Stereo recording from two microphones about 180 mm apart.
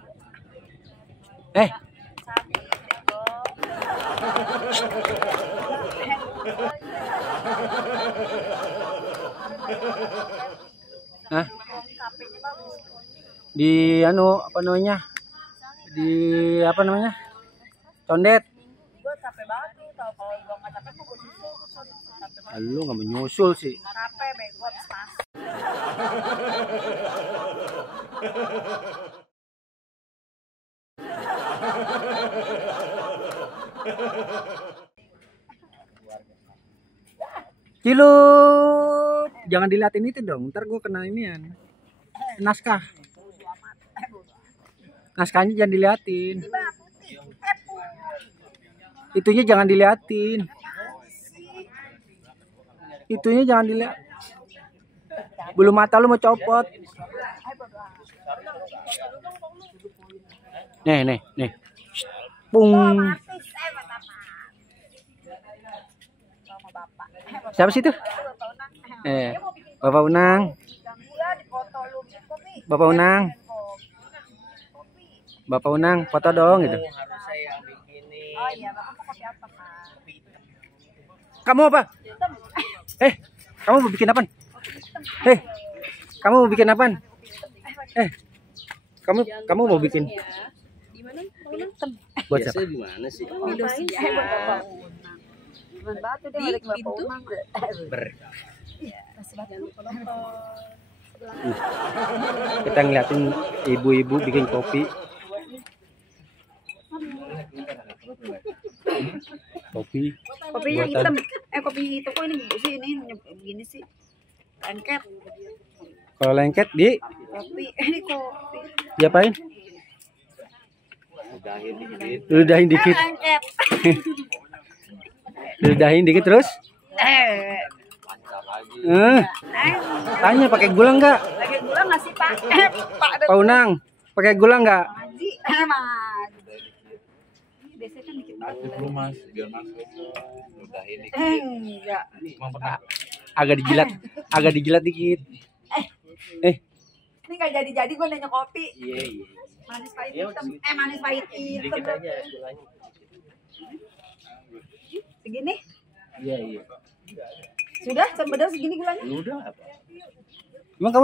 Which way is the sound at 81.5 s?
10° right (ahead or behind).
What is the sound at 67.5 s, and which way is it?
Speech, 5° right (ahead or behind).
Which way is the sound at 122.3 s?
10° right (ahead or behind).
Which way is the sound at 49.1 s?
10° right (ahead or behind).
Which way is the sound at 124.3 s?
15° left (ahead or behind).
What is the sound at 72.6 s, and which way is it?
Speech, 20° right (ahead or behind).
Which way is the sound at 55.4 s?
10° right (ahead or behind).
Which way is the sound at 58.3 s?
65° right (ahead or behind).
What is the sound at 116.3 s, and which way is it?
Speech, centre (ahead or behind).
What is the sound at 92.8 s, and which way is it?
Speech, 50° left (ahead or behind).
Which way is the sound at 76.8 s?
80° right.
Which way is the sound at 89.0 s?
10° right (ahead or behind).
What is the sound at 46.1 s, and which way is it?
Speech, 20° right (ahead or behind).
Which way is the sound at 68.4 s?
5° left (ahead or behind).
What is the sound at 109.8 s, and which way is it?
Speech, 10° left (ahead or behind).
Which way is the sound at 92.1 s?
10° right (ahead or behind).